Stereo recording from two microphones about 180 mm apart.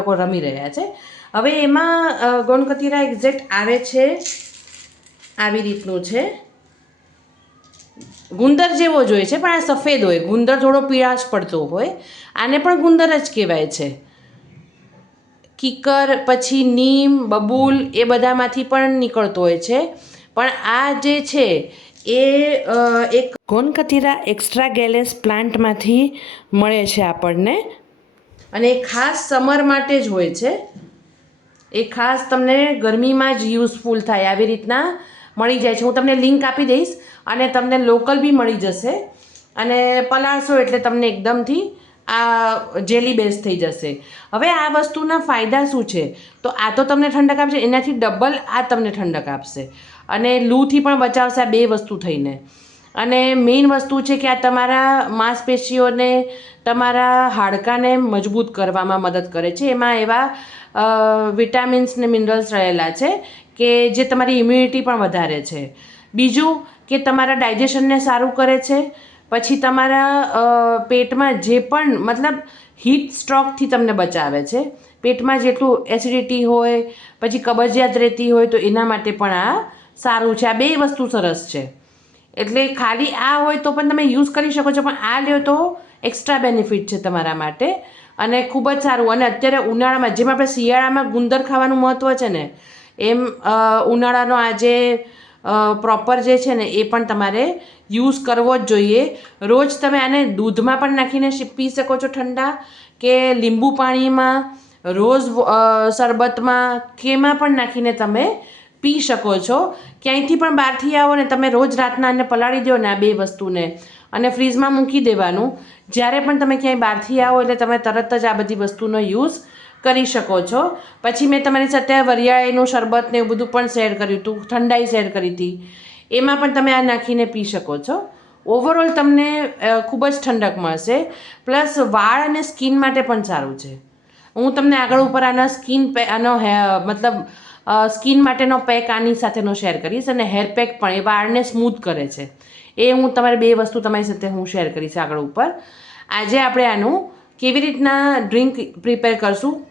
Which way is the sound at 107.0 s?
5° left (ahead or behind).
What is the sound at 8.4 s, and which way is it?
Speech, centre (ahead or behind).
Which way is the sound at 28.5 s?
Centre (ahead or behind).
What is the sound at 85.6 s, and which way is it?
A woman's voice, 10° left (ahead or behind).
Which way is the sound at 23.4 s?
30° left (ahead or behind).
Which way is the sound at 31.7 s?
10° left (ahead or behind).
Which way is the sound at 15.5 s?
Centre (ahead or behind).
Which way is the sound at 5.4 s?
10° left (ahead or behind).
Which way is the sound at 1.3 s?
10° left (ahead or behind).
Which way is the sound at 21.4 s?
Centre (ahead or behind).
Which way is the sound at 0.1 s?
20° left (ahead or behind).